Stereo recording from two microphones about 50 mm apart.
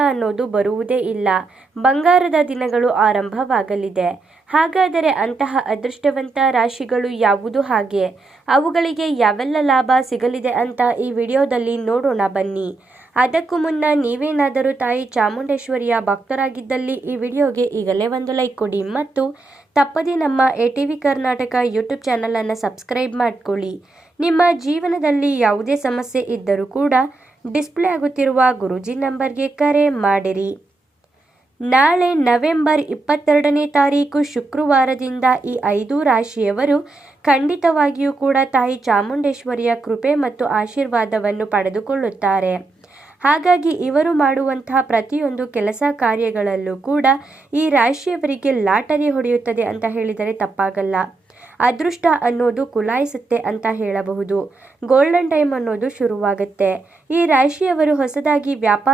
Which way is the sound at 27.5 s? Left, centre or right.
Centre.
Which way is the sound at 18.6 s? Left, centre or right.
Right.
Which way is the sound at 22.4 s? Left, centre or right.
Centre.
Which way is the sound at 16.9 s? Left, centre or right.
Right.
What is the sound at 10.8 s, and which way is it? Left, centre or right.
A woman's voice, right.